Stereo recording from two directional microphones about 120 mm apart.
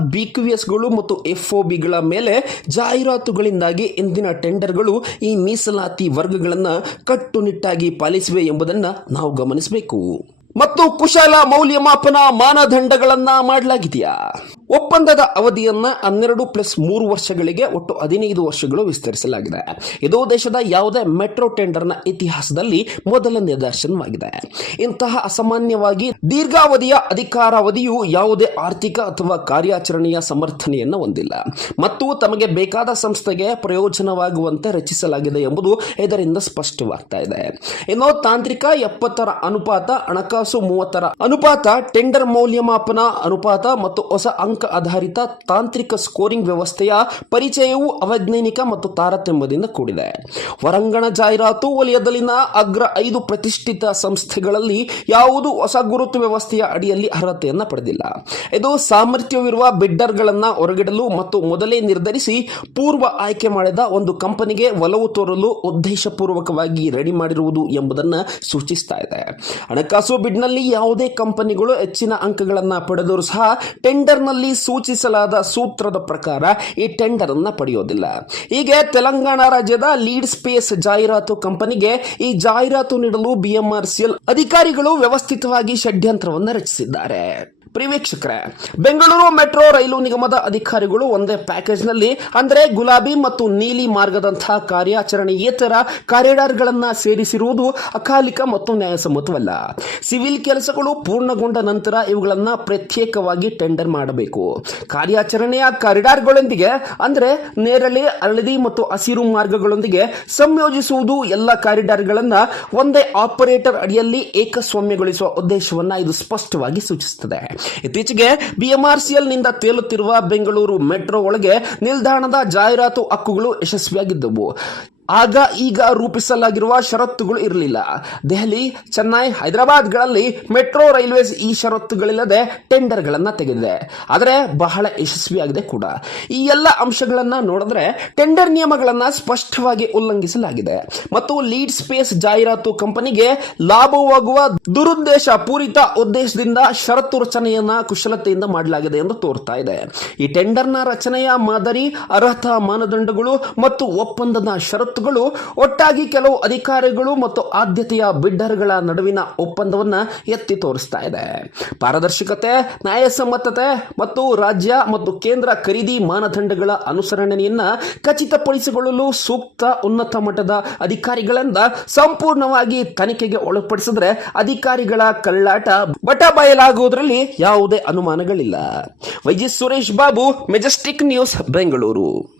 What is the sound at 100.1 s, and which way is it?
Speech, 40° left (ahead or behind).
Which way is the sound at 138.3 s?
30° left (ahead or behind).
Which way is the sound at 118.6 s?
40° left (ahead or behind).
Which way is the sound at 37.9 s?
45° left (ahead or behind).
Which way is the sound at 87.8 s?
35° left (ahead or behind).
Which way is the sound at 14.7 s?
40° left (ahead or behind).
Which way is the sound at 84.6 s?
35° left (ahead or behind).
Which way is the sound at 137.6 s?
60° left (ahead or behind).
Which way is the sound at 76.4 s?
40° left (ahead or behind).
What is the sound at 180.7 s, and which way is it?
Speech, 10° right (ahead or behind).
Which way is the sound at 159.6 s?
25° left (ahead or behind).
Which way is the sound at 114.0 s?
25° left (ahead or behind).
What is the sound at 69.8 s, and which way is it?
A man's voice, 40° left (ahead or behind).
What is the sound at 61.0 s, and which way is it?
A man's voice, 25° left (ahead or behind).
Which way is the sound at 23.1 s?
40° left (ahead or behind).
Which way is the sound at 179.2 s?
25° left (ahead or behind).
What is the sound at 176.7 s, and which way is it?
A man's voice, 10° left (ahead or behind).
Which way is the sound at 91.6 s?
35° left (ahead or behind).